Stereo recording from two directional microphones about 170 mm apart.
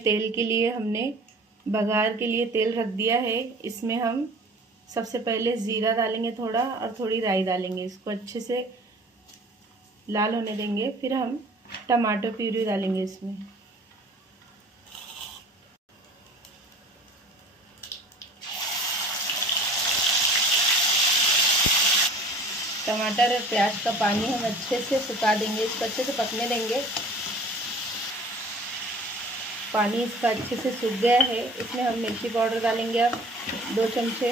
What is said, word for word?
तेल के लिए हमने बघार के लिए तेल रख दिया है। इसमें हम सबसे पहले जीरा डालेंगे थोड़ा और थोड़ी राई डालेंगे। इसको अच्छे से लाल होने देंगे। फिर हम टमाटर प्यूरी डालेंगे इसमें। टमाटर और प्याज का पानी हम अच्छे से सुखा देंगे। इसको अच्छे से पकने देंगे। पानी इसका अच्छे से सूख गया है। इसमें हम मिर्ची पाउडर डालेंगे अब दो चमचे।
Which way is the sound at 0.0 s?
15° right (ahead or behind).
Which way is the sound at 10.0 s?
20° right (ahead or behind).